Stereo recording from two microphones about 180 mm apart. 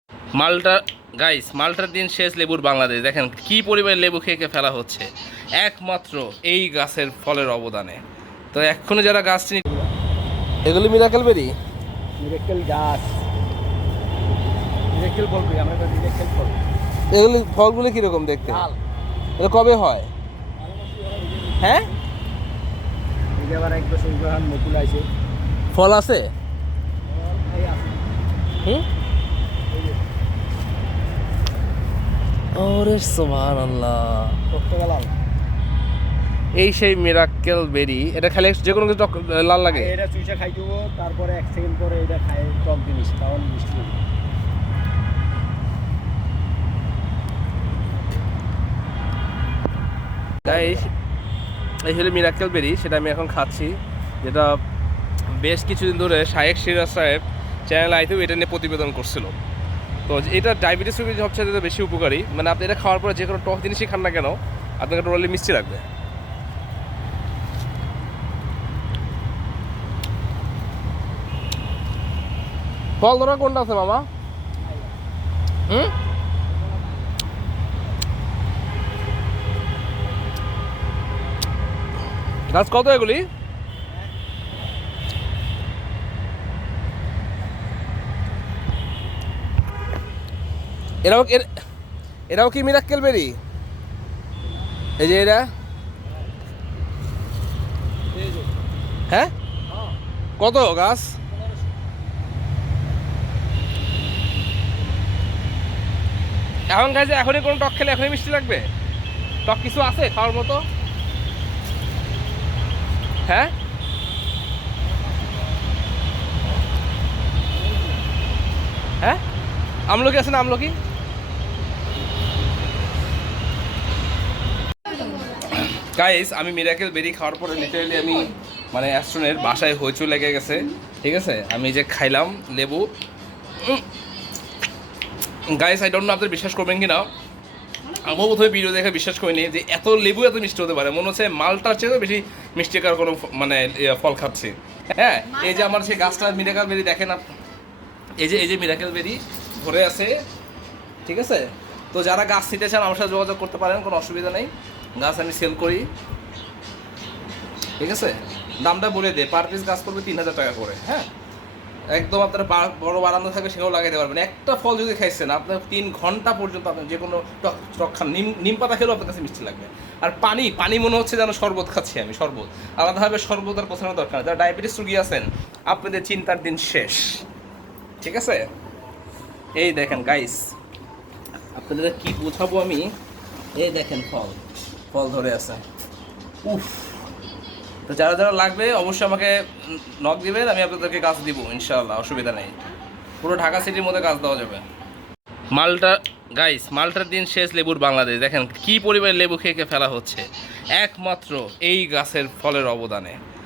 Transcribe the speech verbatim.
মালটা গাইস, মালটার দিন শেষ লেবুর বাংলাদেশ। দেখেন কি পরিমাণ লেবু খেয়ে ফেলা হচ্ছে একমাত্র এই গাছের ফলের অবদানে। তো এখনো যারা গাছ চিনি, এগুলি মিরাকেল বেরি, মিরাকেল গাছ, মিরাকেল ফল, আমরা মিরাকেল ফল। এগুলি ফলগুলো কিরকম দেখতে? এটা কবে হয়? হ্যাঁ, এবার এক বছর গ্রহণ মুকুল আছে, ফল আছে। হুম, ওরে সুবহানাল্লাহ, এই সেই মিরাকেল বেরি। এটা খালি যে কোনো কিছু লাল লাগে। এটা চুইসা খাই দেবো, তারপরে এক সেকেন্ড পরে এটা খাই টক জিনিস, কারণ মিষ্টি। গাইস, এই হলো মিরাকেল বেরি, সেটা আমি এখন খাচ্ছি, যেটা বেশ কিছুদিন ধরে শায়েক সিরাজ সাহেব চ্যানেল আইতেও এটা নিয়ে প্রতিবেদন করছিল। তো এটা ডায়াবেটিস রোগীর সবচেয়ে বেশি উপকারী। মানে আপনি এটা খাওয়ার পরে যে কোনো টক জিনিসই খান না কেন, আপনাকে টোটালি মিষ্টি লাগবে। ফল ধরা কোনটা আছে মামা? হুম, গাছ কত এগুলি? এরাও এরাও কি মিরাকেল বেরি? এই যে এরা, হ্যাঁ কত গাছ? এখন গাছে এখনই কোনো টক খেলে এখনই মিষ্টি লাগবে? টক কিছু আছে খাওয়ার মতো? হ্যাঁ, হ্যাঁ আমলকি আছে না? আমলকি গাইস, আমি মিরাকেল বেরি খাওয়ার পরে লিটারালি আমি মানে অ্যাস্ট্রনের বাসায় হইচই লেগে গেছে। ঠিক আছে, আমি যে খাইলাম লেবু, গাইস আই ডোন্ট নো আপনারা বিশ্বাস করবেন কি না, আমিও প্রথমে ভিডিও দেখে বিশ্বাস করিনি যে এত লেবু এত মিষ্টি হতে পারে। মনে হচ্ছে মালটার চেয়েও বেশি মিষ্টিকর কোনো মানে ফল খাচ্ছি। হ্যাঁ, এই যে আমার সেই গাছটা মিরাকেল বেরি দেখেন, এই যে এই যে মিরাকেল বেরি ধরে আছে। ঠিক আছে, তো যারা গাছ নিতে চান আমার সাথে যোগাযোগ করতে পারেন, কোনো অসুবিধা নেই। গাছ আমি সেল করি। ঠিক আছে, দামটা বলে দে, পার পিস গাছ করবে তিন হাজার টাকা করে। হ্যাঁ, একদম আপনার বড় বারান্দা থাকবে, সেগুলো লাগাইতে পারবেন। একটা ফল যদি খাইছেন আপনার তিন ঘন্টা পর্যন্ত আপনার যে কোনো টক টক খান, নিম নিম পাতা খেলেও আপনার কাছে মিষ্টি লাগবে। আর পানি পানি মনে হচ্ছে যেন শরবত খাচ্ছি আমি, শরবত। আলাদাভাবে শরবত আর কোথাও দরকার নেই। যারা ডায়াবেটিস রোগী আছেন আপনাদের চিন্তার দিন শেষ। ঠিক আছে, এই দেখেন গাইস, আপনাদের কি বোঝাবো আমি। এই দেখেন ফল ফল ধরে আছে, উফ। তো যারা যারা লাগবে অবশ্যই আমাকে নক দিবেন, আমি আপনাদেরকে গাছ দিব ইনশাআল্লাহ, অসুবিধা নেই। পুরো ঢাকা সিটির মধ্যে গাছ দেওয়া যাবে। মালটা গাইস, মালটার দিন শেষ লেবুর বাংলাদেশ। দেখেন কি পরিমাণ লেবু খেয়ে ফেলা হচ্ছে একমাত্র এই গাছের ফলের অবদানে।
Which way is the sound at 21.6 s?
40° left (ahead or behind).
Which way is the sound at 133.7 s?
5° left (ahead or behind).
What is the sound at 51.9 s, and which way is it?
Speech, 10° left (ahead or behind).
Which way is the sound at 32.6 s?
30° left (ahead or behind).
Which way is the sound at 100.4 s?
5° right (ahead or behind).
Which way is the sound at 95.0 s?
15° left (ahead or behind).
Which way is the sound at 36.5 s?
10° left (ahead or behind).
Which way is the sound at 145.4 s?
10° right (ahead or behind).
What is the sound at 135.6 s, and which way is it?
A man's voice, 5° left (ahead or behind).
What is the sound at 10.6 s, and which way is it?
Speech, 25° left (ahead or behind).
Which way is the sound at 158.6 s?
20° right (ahead or behind).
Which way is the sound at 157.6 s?
15° right (ahead or behind).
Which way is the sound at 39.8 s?
55° left (ahead or behind).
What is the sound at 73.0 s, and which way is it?
A man's voice, 20° left (ahead or behind).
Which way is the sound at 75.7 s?
25° left (ahead or behind).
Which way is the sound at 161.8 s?
20° right (ahead or behind).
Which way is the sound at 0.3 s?
5° left (ahead or behind).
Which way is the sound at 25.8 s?
25° left (ahead or behind).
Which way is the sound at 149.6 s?
20° right (ahead or behind).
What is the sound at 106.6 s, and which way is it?
Speech, 5° left (ahead or behind).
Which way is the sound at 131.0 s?
30° left (ahead or behind).